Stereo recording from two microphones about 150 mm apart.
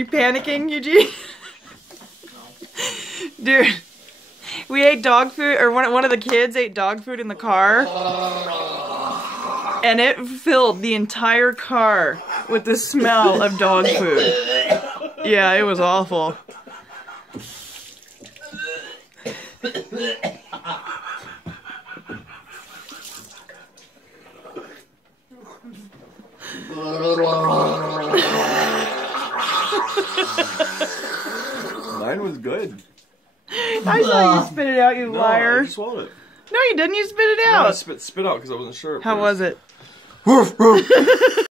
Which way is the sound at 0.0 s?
Centre (ahead or behind).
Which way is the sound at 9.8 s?
Centre (ahead or behind).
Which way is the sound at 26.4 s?
10° right (ahead or behind).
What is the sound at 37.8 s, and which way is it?
Speech, 20° left (ahead or behind).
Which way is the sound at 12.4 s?
15° left (ahead or behind).